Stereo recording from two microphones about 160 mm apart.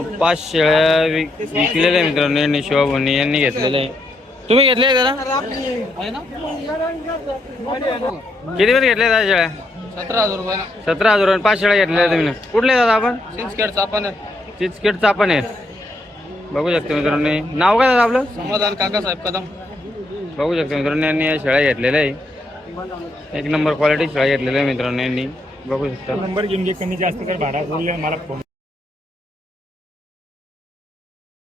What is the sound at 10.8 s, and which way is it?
A man's voice, 5° right (ahead or behind).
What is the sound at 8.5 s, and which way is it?
A man's voice, centre (ahead or behind).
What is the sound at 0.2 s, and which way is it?
A man's voice, 5° right (ahead or behind).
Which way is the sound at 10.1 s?
20° right (ahead or behind).